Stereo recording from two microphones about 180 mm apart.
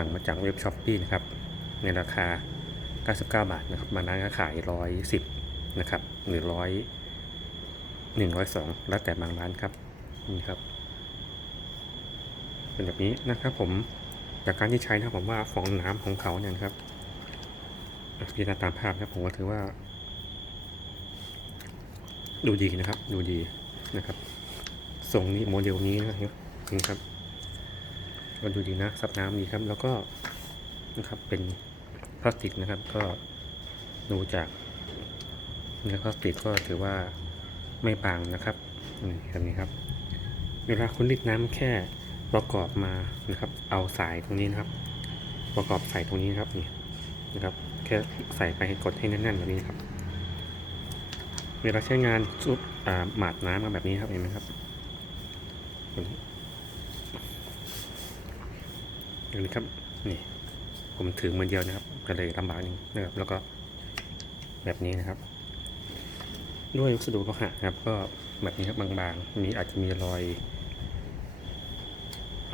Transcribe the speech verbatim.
สั่งมาจากเว็บ Shopee นะครับในราคาเก้าสิบเก้าบาทนะครับบางร้านก็ขายหนึ่งร้อยสิบนะครับหรือร้อยหนึ่งร้อยสองแล้วแต่บางร้านครับนี่ครับเป็นแบบนี้นะครับผมจากการที่ใช้นะผมว่าฟองน้ำของเขาเนี่ยครับพิจารณาตามภาพครับผมก็ถือว่าดูดีนะครับดูดีนะครับทรงนี้โมเดลนี้นะครับนี่ครับก็ดูดีนะซับน้ำดีครับแล้วก็นะครับเป็นพลาสติกนะครับก็ดูจากเนื้อพลาสติกก็ถือว่าไม่บางนะครับนี่แบบนี้ครับเวลาคุณรีดน้ำแค่ประกอบมานะครับเอาสายตรงนี้นะครับประกอบใส่ตรงนี้นะครับนี่นะครับแค่ใส่ไปกดให้แน่นๆแบบนี้ครับเวลาใช้งานชุดหมาดน้ำแบบนี้ครับเห็นไหมครับอย่างนี้ครับนี่ผมถือมือเดียวนะครับก็เลยลำบากนิดนะครับแล้วก็แบบนี้นะครับด้วยวัสดุโลหะครับก็แบบนี้ครับบางๆมีอาจจะมีรอย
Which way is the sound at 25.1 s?
15° left (ahead or behind).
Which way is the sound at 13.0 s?
10° left (ahead or behind).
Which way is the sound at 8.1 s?
15° left (ahead or behind).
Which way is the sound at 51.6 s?
10° left (ahead or behind).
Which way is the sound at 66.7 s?
20° left (ahead or behind).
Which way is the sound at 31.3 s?
10° left (ahead or behind).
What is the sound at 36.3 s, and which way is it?
Speech, 15° left (ahead or behind).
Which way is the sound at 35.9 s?
15° left (ahead or behind).